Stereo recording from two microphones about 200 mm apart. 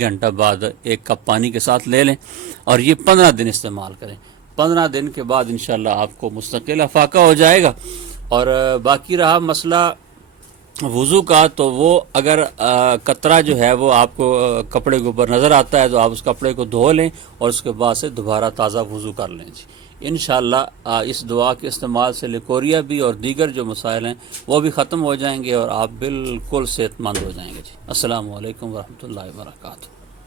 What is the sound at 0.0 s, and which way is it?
Speech, 45° right (ahead or behind).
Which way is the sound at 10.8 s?
35° right (ahead or behind).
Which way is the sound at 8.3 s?
20° right (ahead or behind).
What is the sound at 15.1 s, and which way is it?
Speech, 35° right (ahead or behind).